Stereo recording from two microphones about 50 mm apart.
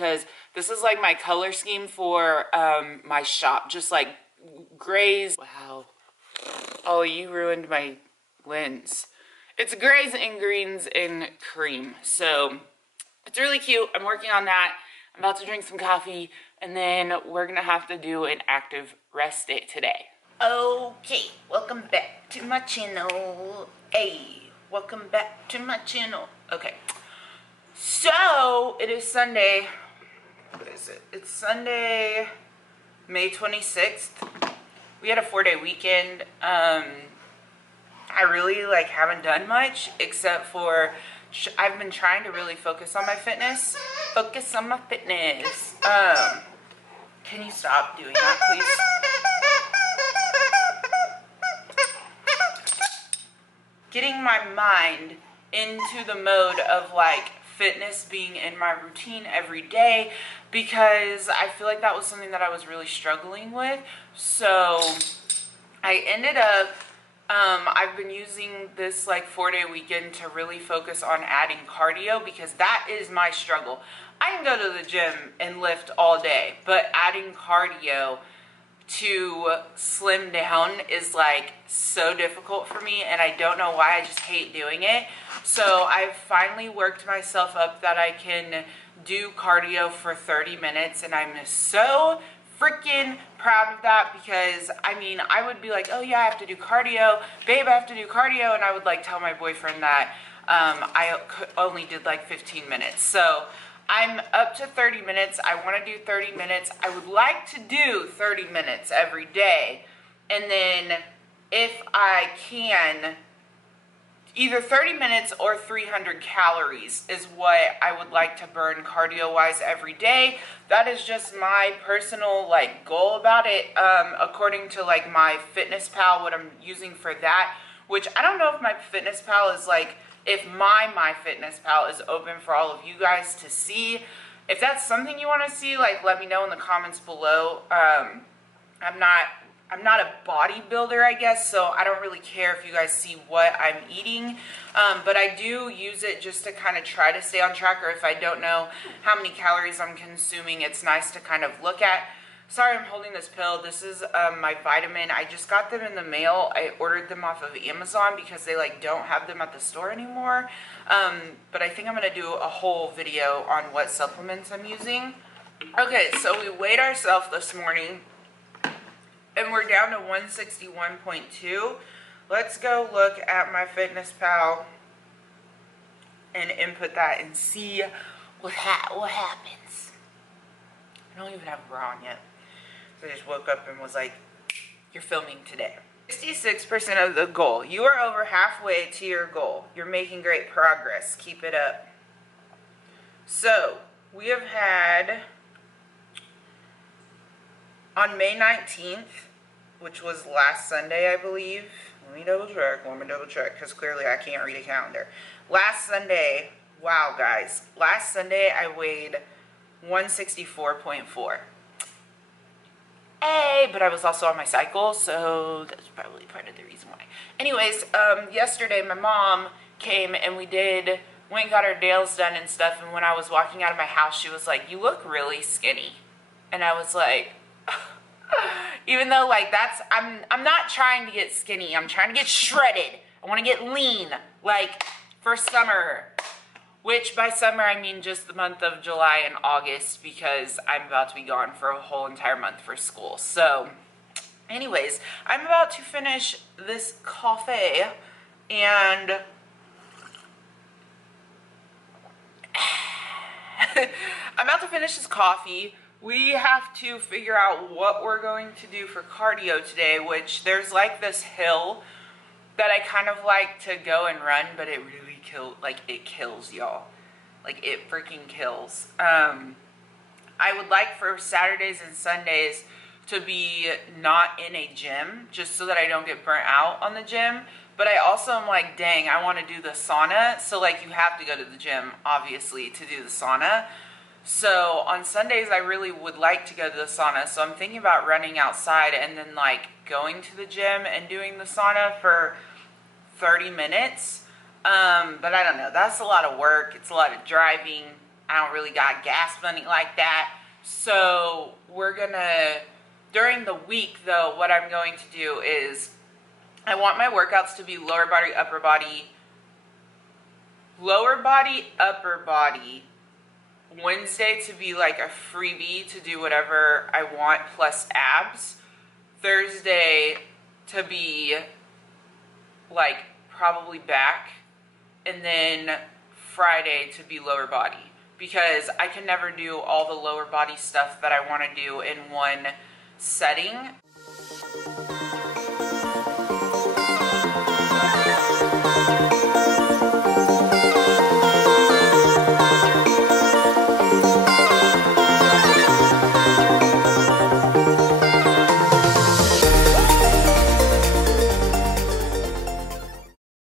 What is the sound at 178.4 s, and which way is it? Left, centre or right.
Speech, centre.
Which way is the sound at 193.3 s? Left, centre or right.
Centre.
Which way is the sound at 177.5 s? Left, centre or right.
Right.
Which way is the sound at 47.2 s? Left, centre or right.
Left.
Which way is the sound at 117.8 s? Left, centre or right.
Centre.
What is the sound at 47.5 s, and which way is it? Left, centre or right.
Speech, left.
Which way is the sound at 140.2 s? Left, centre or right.
Centre.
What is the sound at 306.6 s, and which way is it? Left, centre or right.
Speech, centre.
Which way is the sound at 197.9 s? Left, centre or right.
Centre.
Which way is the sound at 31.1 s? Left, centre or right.
Centre.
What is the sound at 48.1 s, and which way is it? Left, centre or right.
Speech, left.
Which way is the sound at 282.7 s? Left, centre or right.
Centre.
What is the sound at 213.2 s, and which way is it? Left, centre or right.
A woman's voice, centre.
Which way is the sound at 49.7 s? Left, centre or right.
Left.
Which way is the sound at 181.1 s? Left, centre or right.
Centre.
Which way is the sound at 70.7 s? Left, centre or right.
Centre.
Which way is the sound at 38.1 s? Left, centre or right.
Centre.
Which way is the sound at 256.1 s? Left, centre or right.
Right.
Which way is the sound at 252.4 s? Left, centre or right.
Centre.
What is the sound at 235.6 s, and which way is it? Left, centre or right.
Speech, centre.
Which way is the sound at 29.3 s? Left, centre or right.
Centre.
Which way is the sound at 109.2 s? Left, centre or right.
Centre.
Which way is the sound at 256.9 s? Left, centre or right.
Centre.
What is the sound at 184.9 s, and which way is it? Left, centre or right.
Speech, centre.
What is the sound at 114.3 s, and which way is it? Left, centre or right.
A woman's voice, centre.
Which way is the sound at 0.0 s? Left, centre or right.
Centre.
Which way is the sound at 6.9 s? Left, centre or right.
Centre.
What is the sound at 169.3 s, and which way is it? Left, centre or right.
Speech, centre.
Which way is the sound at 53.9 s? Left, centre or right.
Centre.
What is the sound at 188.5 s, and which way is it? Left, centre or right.
Speech, centre.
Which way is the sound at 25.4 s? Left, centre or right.
Centre.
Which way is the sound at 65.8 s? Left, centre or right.
Centre.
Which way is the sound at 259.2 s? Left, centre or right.
Centre.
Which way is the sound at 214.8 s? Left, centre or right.
Centre.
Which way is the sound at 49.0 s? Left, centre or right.
Left.